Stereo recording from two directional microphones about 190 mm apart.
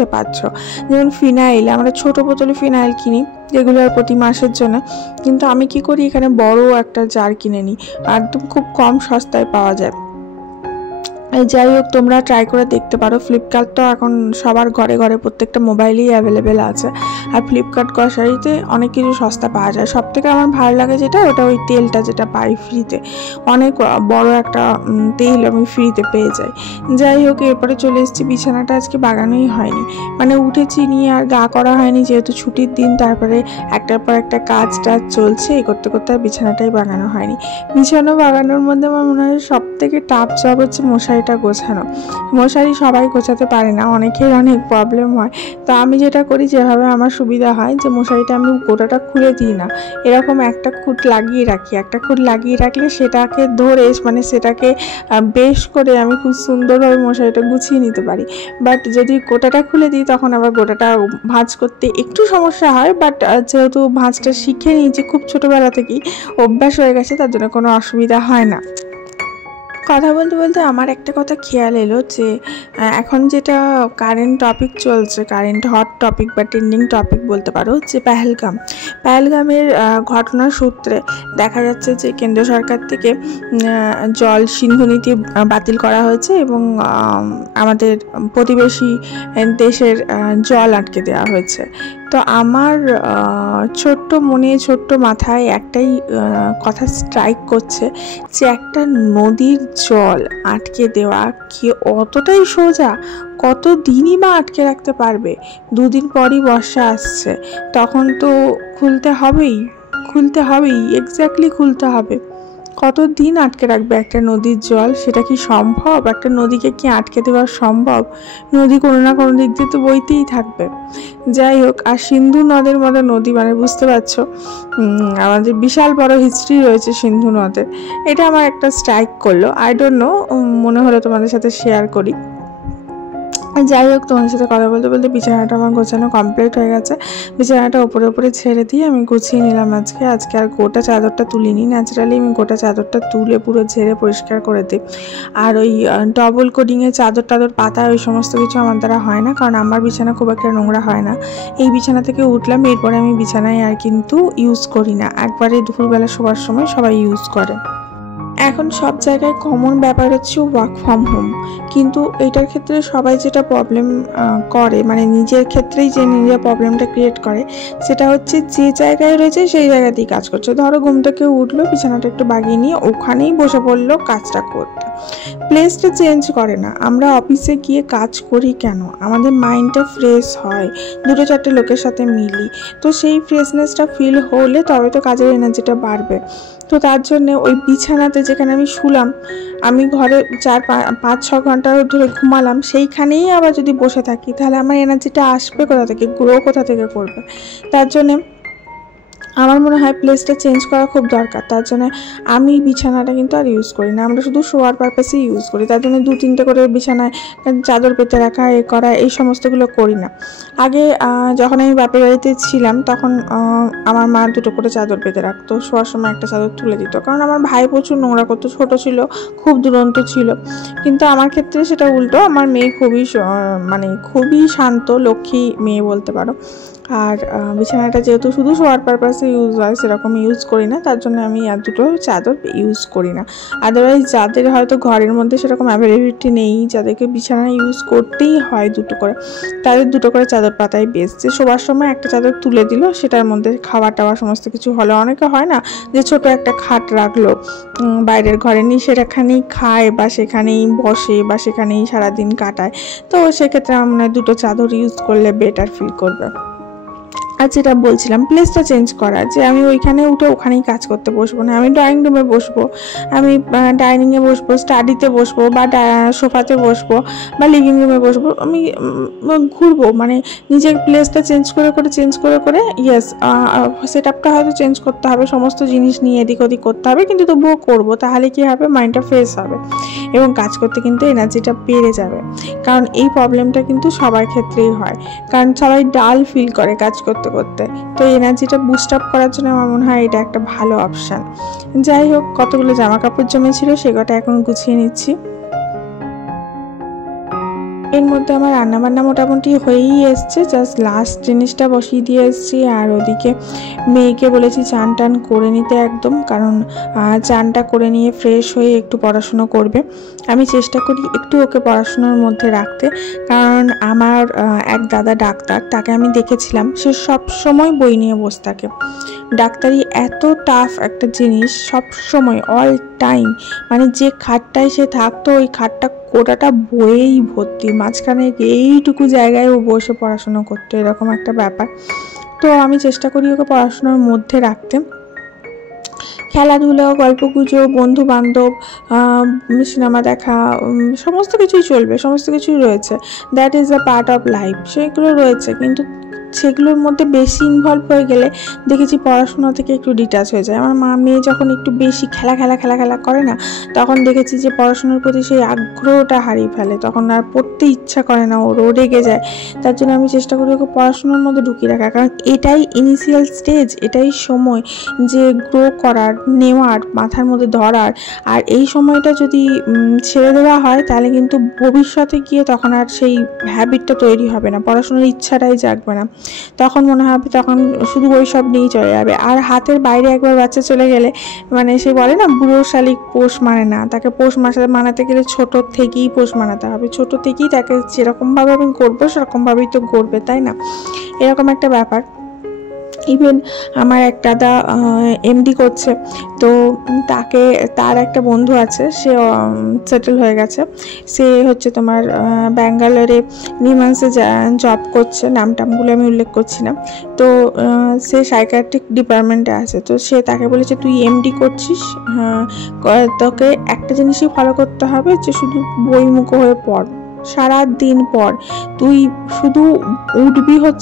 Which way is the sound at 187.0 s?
35° left (ahead or behind).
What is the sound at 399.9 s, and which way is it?
Speech, 35° left (ahead or behind).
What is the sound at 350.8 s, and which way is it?
A woman's voice, 35° left (ahead or behind).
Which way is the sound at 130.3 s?
25° left (ahead or behind).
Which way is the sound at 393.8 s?
40° left (ahead or behind).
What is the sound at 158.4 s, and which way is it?
Speech, 30° left (ahead or behind).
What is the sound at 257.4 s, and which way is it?
A woman's voice, 40° left (ahead or behind).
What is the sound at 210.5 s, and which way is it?
Speech, 25° left (ahead or behind).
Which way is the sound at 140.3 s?
35° left (ahead or behind).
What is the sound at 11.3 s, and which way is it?
Speech, 40° left (ahead or behind).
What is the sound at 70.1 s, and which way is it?
A woman's voice, 35° left (ahead or behind).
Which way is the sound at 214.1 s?
35° left (ahead or behind).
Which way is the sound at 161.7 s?
25° left (ahead or behind).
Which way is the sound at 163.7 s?
35° left (ahead or behind).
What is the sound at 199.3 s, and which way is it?
Speech, 30° left (ahead or behind).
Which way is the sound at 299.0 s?
25° left (ahead or behind).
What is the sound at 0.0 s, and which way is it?
A woman's voice, 45° left (ahead or behind).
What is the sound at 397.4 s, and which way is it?
Speech, 35° left (ahead or behind).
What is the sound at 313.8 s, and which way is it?
Speech, 40° left (ahead or behind).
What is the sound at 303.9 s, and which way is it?
Speech, 30° left (ahead or behind).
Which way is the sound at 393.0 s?
25° left (ahead or behind).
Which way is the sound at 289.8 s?
35° left (ahead or behind).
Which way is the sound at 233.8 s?
30° left (ahead or behind).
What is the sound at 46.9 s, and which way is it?
A woman's voice, 35° left (ahead or behind).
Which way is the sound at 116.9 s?
40° left (ahead or behind).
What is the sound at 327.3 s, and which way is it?
Speech, 30° left (ahead or behind).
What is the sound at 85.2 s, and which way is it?
A woman's voice, 55° left (ahead or behind).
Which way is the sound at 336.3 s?
30° left (ahead or behind).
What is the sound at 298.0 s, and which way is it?
A woman's voice, 30° left (ahead or behind).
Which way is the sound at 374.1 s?
40° left (ahead or behind).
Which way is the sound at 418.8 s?
30° left (ahead or behind).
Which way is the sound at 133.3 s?
35° left (ahead or behind).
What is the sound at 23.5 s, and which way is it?
A woman's voice, 45° left (ahead or behind).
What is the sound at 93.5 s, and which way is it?
Speech, 35° left (ahead or behind).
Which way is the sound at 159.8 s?
35° left (ahead or behind).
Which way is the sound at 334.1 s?
35° left (ahead or behind).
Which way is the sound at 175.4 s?
35° left (ahead or behind).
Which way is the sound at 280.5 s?
35° left (ahead or behind).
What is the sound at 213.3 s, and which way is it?
A woman's voice, 20° left (ahead or behind).